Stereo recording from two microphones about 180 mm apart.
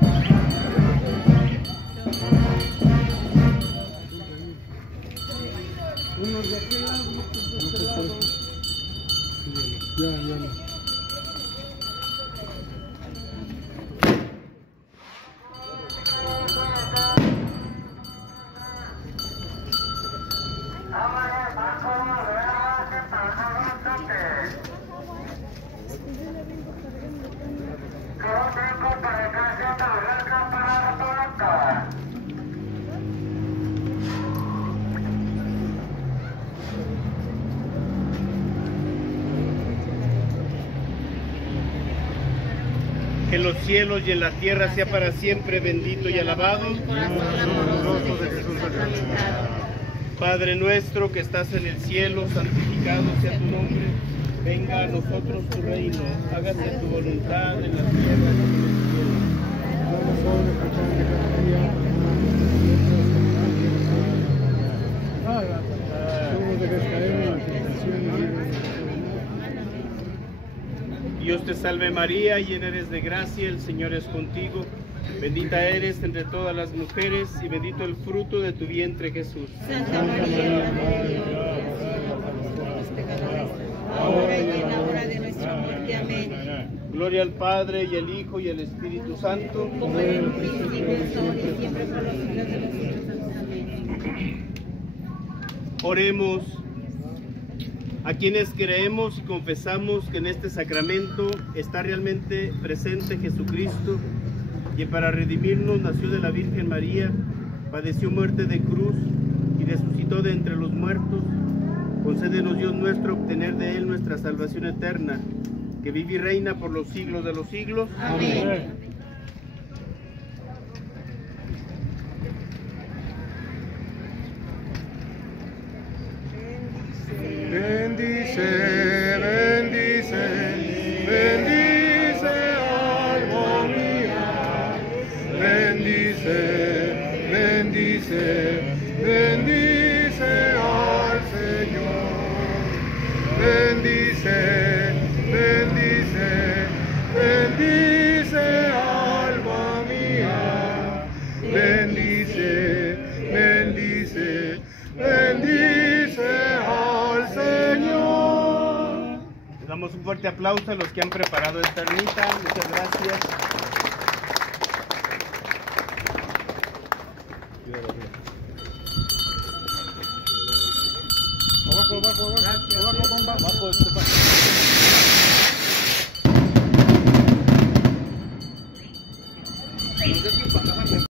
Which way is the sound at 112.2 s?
15° left (ahead or behind).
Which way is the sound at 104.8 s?
10° left (ahead or behind).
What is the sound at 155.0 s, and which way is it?
Male singing, 10° right (ahead or behind).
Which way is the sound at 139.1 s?
20° right (ahead or behind).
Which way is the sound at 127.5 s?
15° right (ahead or behind).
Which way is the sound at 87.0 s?
15° left (ahead or behind).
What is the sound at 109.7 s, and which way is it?
Speech, 10° left (ahead or behind).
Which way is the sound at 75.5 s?
20° left (ahead or behind).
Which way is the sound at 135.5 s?
15° right (ahead or behind).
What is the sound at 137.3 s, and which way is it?
Mantra, 25° right (ahead or behind).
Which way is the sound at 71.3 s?
25° left (ahead or behind).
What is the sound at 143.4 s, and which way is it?
Music, 10° right (ahead or behind).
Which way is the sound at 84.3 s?
50° right (ahead or behind).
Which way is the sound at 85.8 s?
50° right (ahead or behind).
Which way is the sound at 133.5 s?
25° right (ahead or behind).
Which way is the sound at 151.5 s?
20° right (ahead or behind).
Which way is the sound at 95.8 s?
25° left (ahead or behind).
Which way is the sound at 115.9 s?
15° left (ahead or behind).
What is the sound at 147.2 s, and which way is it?
Music, 20° right (ahead or behind).